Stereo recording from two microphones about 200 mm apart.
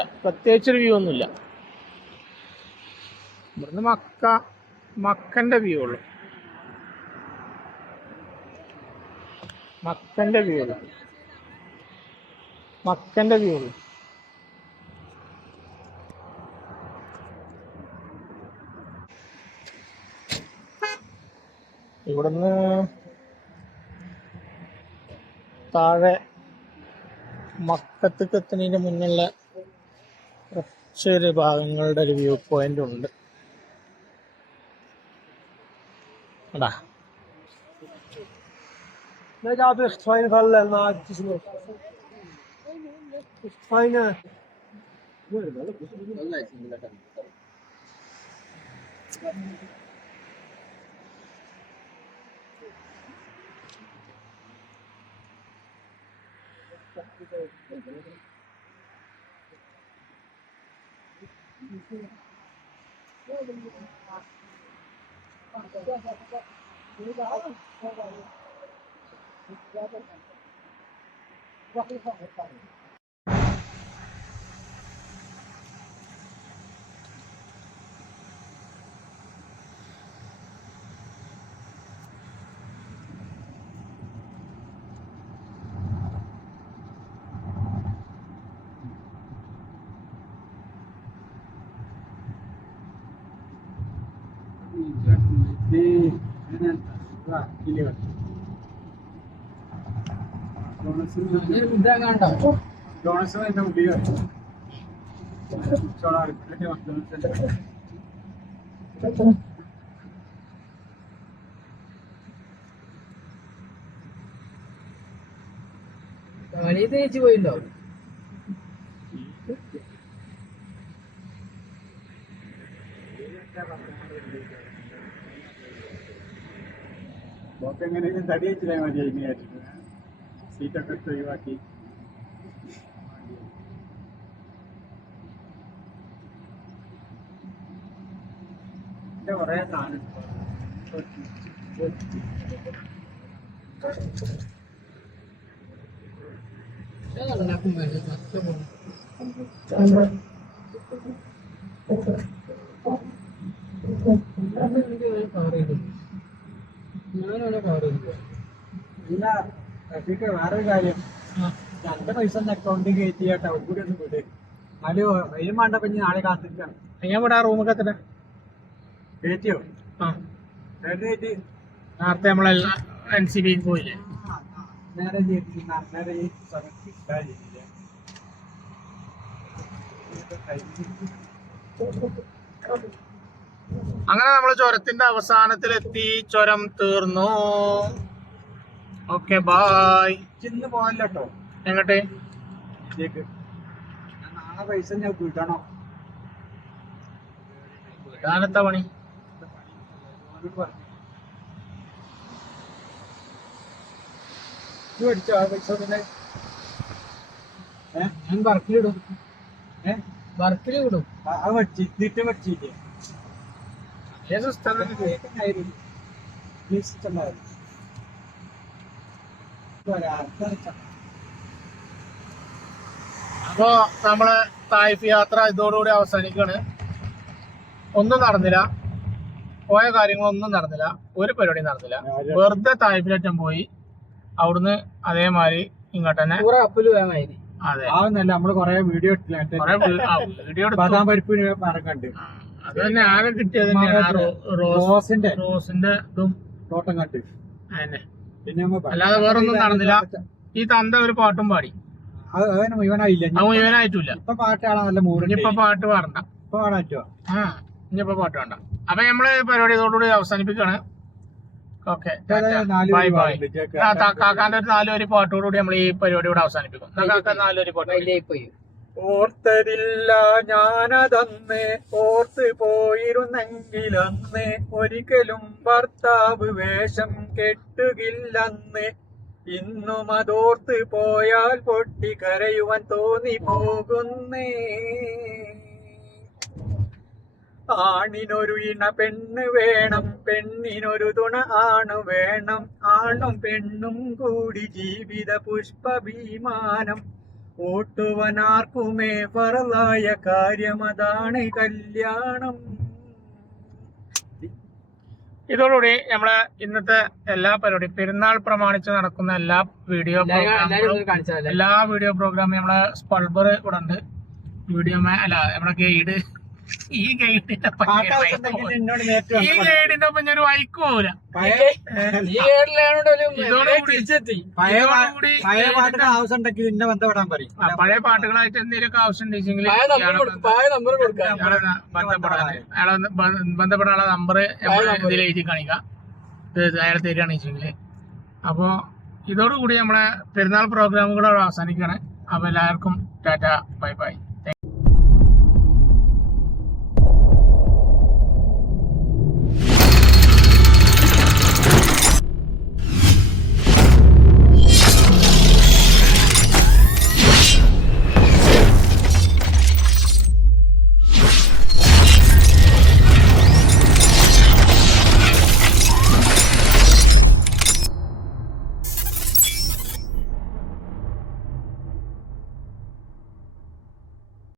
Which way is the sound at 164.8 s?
5° right (ahead or behind).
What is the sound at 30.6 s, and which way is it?
A man's voice, 20° left (ahead or behind).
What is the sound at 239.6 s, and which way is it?
A man's voice, 5° left (ahead or behind).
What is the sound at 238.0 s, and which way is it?
A man's voice, 15° right (ahead or behind).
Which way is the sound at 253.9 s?
5° left (ahead or behind).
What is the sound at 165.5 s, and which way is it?
A man's voice, 5° left (ahead or behind).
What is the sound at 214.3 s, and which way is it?
Speech, 10° left (ahead or behind).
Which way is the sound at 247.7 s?
10° left (ahead or behind).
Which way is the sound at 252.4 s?
15° right (ahead or behind).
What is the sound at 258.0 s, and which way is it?
A man's voice, centre (ahead or behind).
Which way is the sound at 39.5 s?
30° left (ahead or behind).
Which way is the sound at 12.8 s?
15° left (ahead or behind).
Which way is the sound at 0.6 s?
5° right (ahead or behind).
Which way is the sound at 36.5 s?
10° left (ahead or behind).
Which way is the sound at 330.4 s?
35° left (ahead or behind).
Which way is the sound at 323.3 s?
15° right (ahead or behind).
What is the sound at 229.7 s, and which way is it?
A man's voice, 5° right (ahead or behind).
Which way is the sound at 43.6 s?
45° left (ahead or behind).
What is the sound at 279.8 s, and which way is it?
A man's voice, centre (ahead or behind).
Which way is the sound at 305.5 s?
10° right (ahead or behind).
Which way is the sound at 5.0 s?
Centre (ahead or behind).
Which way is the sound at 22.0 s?
20° left (ahead or behind).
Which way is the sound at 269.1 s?
15° left (ahead or behind).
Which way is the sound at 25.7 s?
30° left (ahead or behind).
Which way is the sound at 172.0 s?
5° left (ahead or behind).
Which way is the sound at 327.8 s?
10° right (ahead or behind).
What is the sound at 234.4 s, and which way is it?
A man's voice, 5° left (ahead or behind).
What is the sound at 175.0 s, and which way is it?
Speech, 20° right (ahead or behind).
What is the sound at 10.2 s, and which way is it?
Mantra, 15° left (ahead or behind).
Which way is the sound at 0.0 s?
15° left (ahead or behind).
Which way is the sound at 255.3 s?
5° left (ahead or behind).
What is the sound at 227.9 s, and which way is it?
A man's voice, centre (ahead or behind).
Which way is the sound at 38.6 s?
50° left (ahead or behind).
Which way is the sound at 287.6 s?
Centre (ahead or behind).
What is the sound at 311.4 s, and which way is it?
Speech, 10° right (ahead or behind).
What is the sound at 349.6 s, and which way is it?
Music, centre (ahead or behind).